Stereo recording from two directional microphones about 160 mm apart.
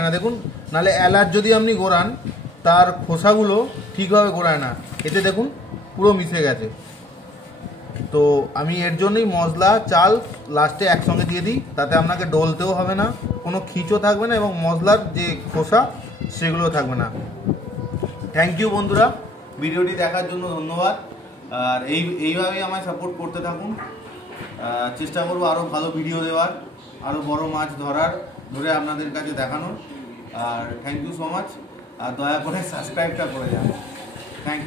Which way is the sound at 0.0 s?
20° left (ahead or behind).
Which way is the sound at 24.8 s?
20° left (ahead or behind).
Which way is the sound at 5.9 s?
30° left (ahead or behind).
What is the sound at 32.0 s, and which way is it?
A man's voice, 20° left (ahead or behind).